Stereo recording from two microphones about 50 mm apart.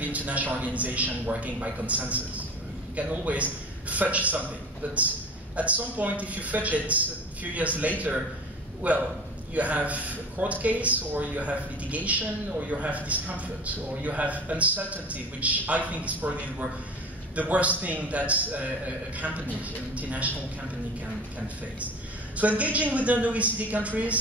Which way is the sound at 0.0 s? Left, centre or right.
Right.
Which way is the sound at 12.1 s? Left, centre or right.
Right.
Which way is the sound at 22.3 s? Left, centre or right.
Right.